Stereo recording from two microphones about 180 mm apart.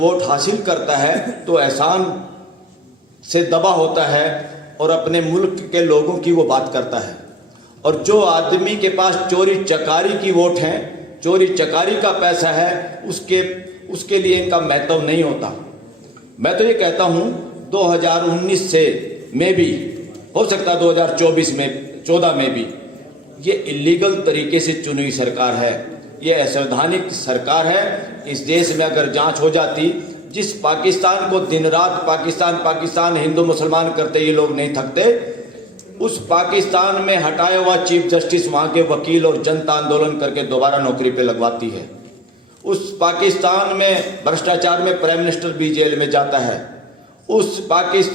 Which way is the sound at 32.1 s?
25° right (ahead or behind).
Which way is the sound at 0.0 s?
25° right (ahead or behind).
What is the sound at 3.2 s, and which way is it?
A man's voice, 25° right (ahead or behind).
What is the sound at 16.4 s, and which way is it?
A man's voice, 30° right (ahead or behind).